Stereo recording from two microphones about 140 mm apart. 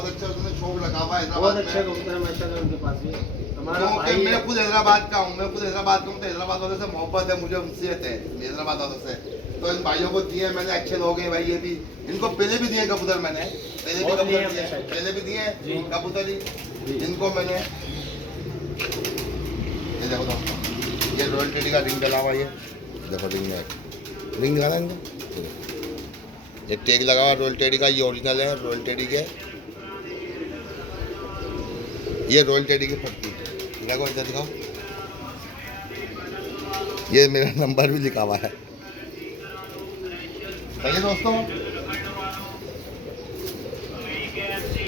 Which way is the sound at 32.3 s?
70° left (ahead or behind).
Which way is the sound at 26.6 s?
55° left (ahead or behind).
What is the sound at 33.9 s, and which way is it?
A man's voice, 70° left (ahead or behind).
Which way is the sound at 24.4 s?
75° left (ahead or behind).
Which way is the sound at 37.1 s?
90° left.